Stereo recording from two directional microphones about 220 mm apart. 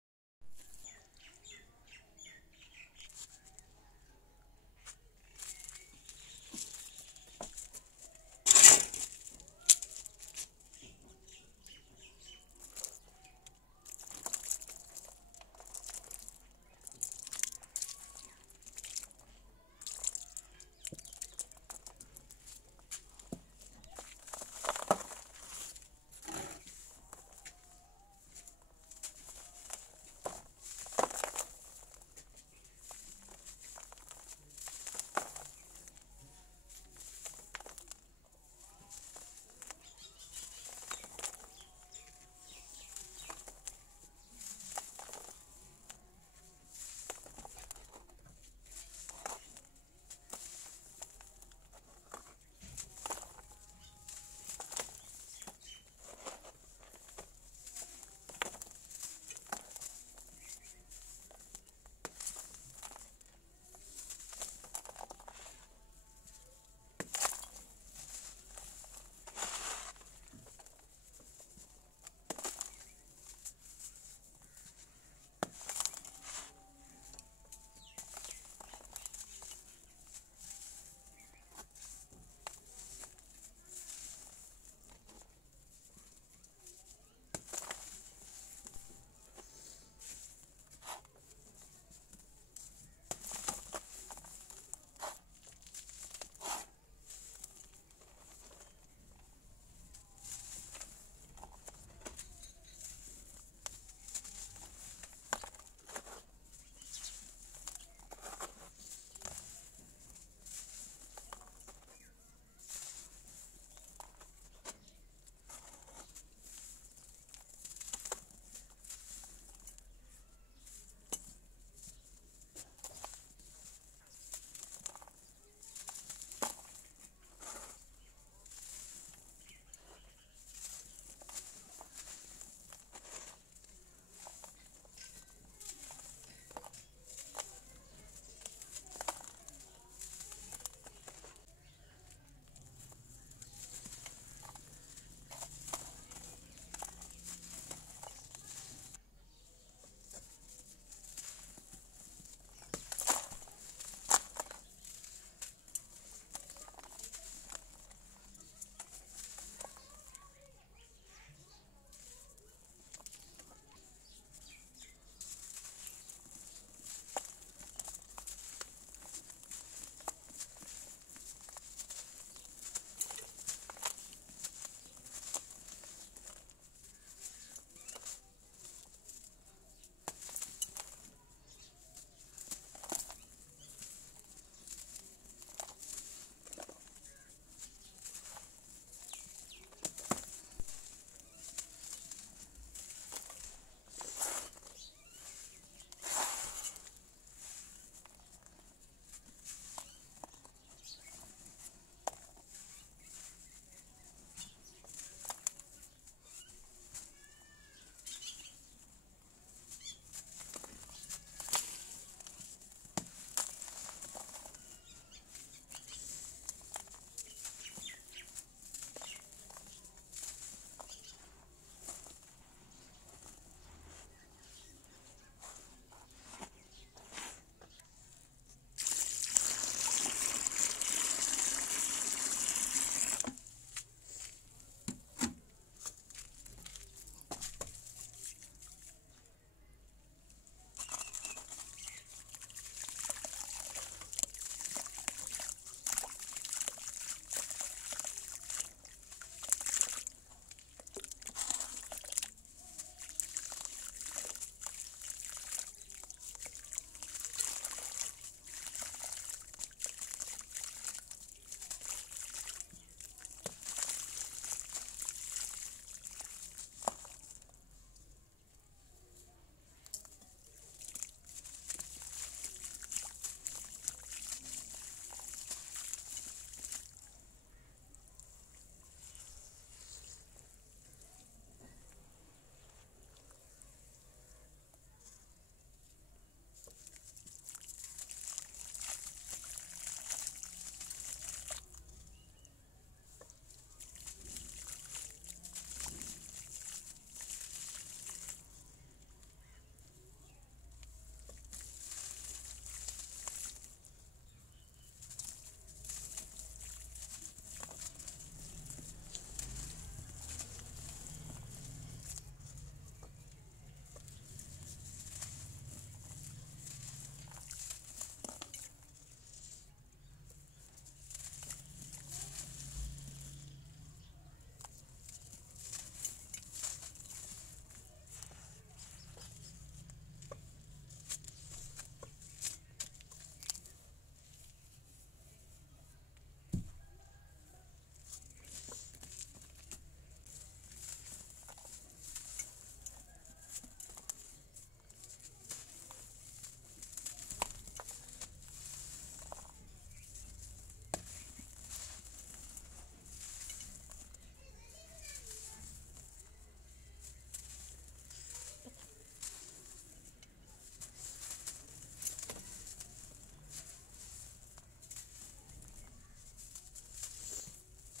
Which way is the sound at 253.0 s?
Centre (ahead or behind).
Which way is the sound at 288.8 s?
Centre (ahead or behind).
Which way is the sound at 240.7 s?
25° left (ahead or behind).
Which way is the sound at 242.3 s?
Centre (ahead or behind).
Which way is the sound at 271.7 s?
Centre (ahead or behind).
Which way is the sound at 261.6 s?
Centre (ahead or behind).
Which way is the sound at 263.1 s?
Centre (ahead or behind).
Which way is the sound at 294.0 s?
Centre (ahead or behind).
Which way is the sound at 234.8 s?
25° left (ahead or behind).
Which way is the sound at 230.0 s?
Centre (ahead or behind).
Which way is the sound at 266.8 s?
15° left (ahead or behind).